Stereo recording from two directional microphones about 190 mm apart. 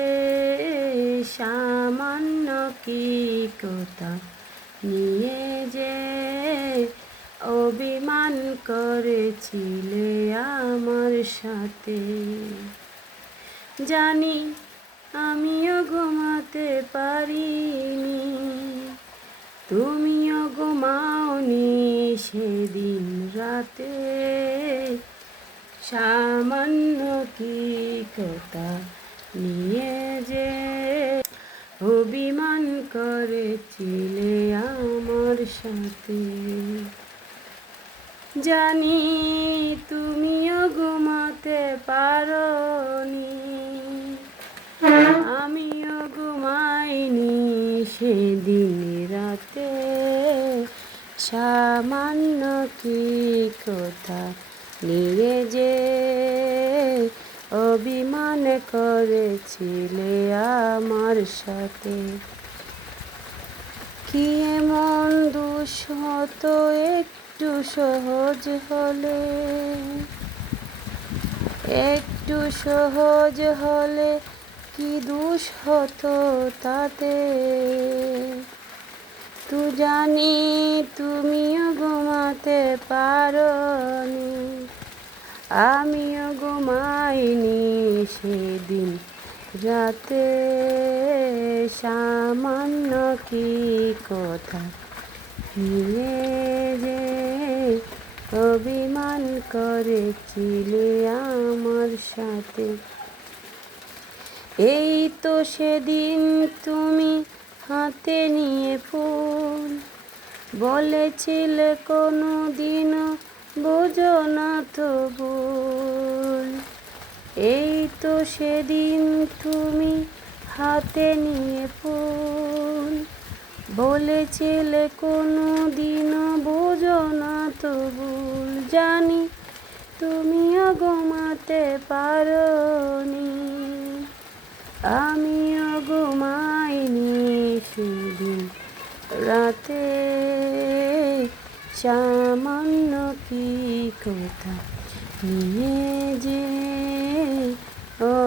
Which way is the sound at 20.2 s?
15° right (ahead or behind).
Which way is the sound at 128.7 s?
15° right (ahead or behind).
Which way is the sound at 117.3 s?
15° right (ahead or behind).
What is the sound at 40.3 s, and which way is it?
Child singing, 15° right (ahead or behind).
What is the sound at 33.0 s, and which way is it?
Female singing, 10° right (ahead or behind).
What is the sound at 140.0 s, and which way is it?
Humming, 15° right (ahead or behind).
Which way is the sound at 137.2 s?
10° right (ahead or behind).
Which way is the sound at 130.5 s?
5° right (ahead or behind).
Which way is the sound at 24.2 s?
10° right (ahead or behind).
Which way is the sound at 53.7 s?
5° right (ahead or behind).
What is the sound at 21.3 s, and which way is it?
Female singing, 10° right (ahead or behind).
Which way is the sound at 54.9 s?
20° right (ahead or behind).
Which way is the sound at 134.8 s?
5° right (ahead or behind).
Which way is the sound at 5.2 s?
15° right (ahead or behind).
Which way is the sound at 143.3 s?
15° right (ahead or behind).